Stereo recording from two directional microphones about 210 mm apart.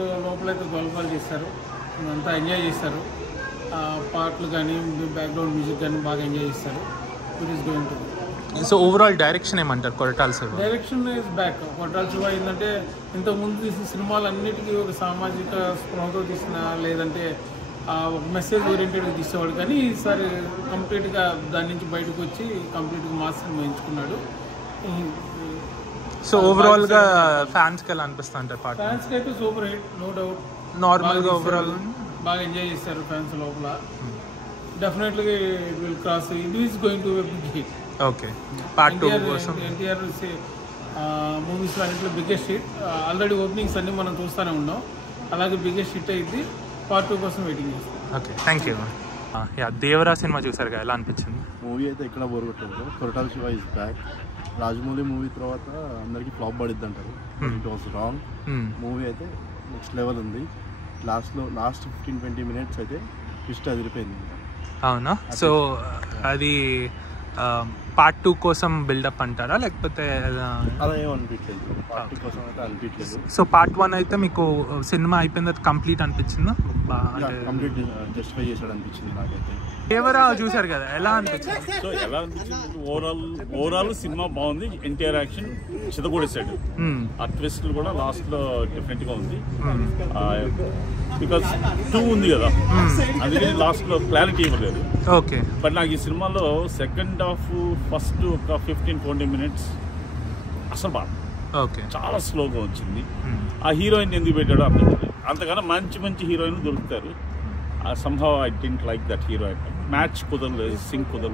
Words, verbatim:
లోపలైతే గొల్లపాలు చేస్తారు, అంతా ఎంజాయ్ చేస్తారు. పాటలు కానీ బ్యాక్గ్రౌండ్ మ్యూజిక్ కానీ బాగా ఎంజాయ్ చేస్తారు. It is going to. So overall direction ఏమంటారు Koratala Shiva? Direction is back. Koratala Shiva ఏంటంటే ఇంతకుముందు తీసిన సినిమాలు అన్నిటికీ ఒక సామాజిక స్పృహతో తీసిన, లేదంటే ఒక మెసేజ్ ఓరియంటెడ్గా తీసేవాడు. కానీ ఈసారి కంప్లీట్గా దాని నుంచి బయటకు వచ్చి కంప్లీట్గా మాస్ సినిమా ఎంచుకున్నాడు. సో ఓవరాల్గా ఫ్యాన్స్కి ఎలా అనిపిస్తా అంటారు? పాట ఫ్యాన్స్కి అయితే సూపర్ హిట్, నో డౌట్. నార్మల్గా ఓవరాల్ బాగా ఎంజాయ్ చేస్తారు ఫ్యాన్స్ లోపల. Definitely it will cross. It is going to big hit. Okay, part two కోసం ఎన్టీఆర్ మూవీస్ అన్నింటిలో బిగ్గెస్ట్ హిట్. ఆల్రెడీ ఓపెనింగ్స్ అన్ని మనం చూస్తూనే ఉన్నాం, అలాగే బిగ్గెస్ట్ హిట్ అయింది. పార్ట్ టూ కోసం వెయిటింగ్ చేస్తాం. Okay, thank you. Devara cinema చూసారు కదా, ఎలా అనిపించింది? మూవీ అయితే ఎక్కడ బోర్ కొట్టలేదు. Koratala Shiva is back. Rajamouli movie తర్వాత అందరికి ఫ్లాప్ పడిద్ది అంటారు, ఇట్ వాస్ రాంగ్. మూవీ అయితే నెక్స్ట్ లెవెల్ ఉంది. లాస్ట్లో లాస్ట్ ఫిఫ్టీన్ ట్వంటీ మినిట్స్ అయితే ట్విస్ట్ అదిరిపోయింది. అవునా? సో అది పార్ట్ టూ కోసం బిల్డప్ అంటారా, లేకపోతే అలా ఏమనిపించలేదు? పార్ట్ టూ కోసం అయితే అనిపించలేదు. సో పార్ట్ వన్ అయితే మీకు సినిమా అయిపోయిన తర్వాత కంప్లీట్ అనిపించిందా? కంప్లీట్ జస్టిఫై చేశాడు అనిపించింది నాకైతే. దేవరా చూసారు కదా, ఎలా అనిపించింది? సో ఎలా అనిపించింది? ఓవరాల్ ఓవరాల్ సినిమా బాగుంది. ఎన్టీఆర్ యాక్షన్ చితగొడేశాడు. ఆ ట్విస్ట్ కూడా లాస్ట్ లో డిఫరెంట్ గా ఉంది. బికాస్ టూ ఉంది కదా, అందుకని లాస్ట్ లో క్లారిటీ ఇవ్వలేదు. ఓకే, బట్ నాకు ఈ సినిమాలో సెకండ్ హాఫ్ ఫస్ట్ ఒక ఫిఫ్టీన్ ట్వంటీ మినిట్స్ అసలు బాగా ఓకే చాలా స్లోగా వచ్చింది. ఆ హీరోయిన్ ఎందుకు పెట్టాడో అర్థం కాలేదు. అంతకన్నా మంచి మంచి హీరోయిన్ దొరుకుతారు. somehow I didn't like that hero. Match కుదరలేదు, సింక్ కుదరలేదు.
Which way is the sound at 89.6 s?
5° left (ahead or behind).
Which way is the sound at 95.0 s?
15° left (ahead or behind).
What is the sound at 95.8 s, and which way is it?
Speech, centre (ahead or behind).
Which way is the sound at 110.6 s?
Centre (ahead or behind).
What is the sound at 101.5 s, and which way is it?
Speech, 20° left (ahead or behind).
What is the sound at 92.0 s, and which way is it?
Speech, centre (ahead or behind).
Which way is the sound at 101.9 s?
5° left (ahead or behind).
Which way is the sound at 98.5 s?
Centre (ahead or behind).